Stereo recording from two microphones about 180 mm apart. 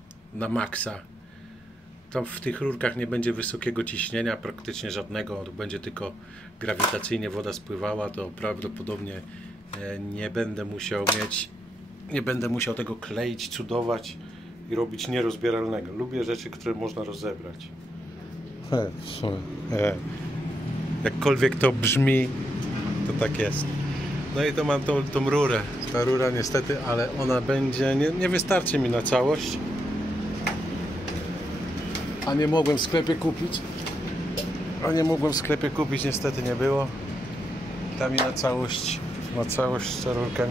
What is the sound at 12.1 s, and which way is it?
Speech, 10° left (ahead or behind).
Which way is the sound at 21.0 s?
5° left (ahead or behind).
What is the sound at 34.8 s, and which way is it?
Speech, 20° left (ahead or behind).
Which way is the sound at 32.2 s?
20° left (ahead or behind).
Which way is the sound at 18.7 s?
25° left (ahead or behind).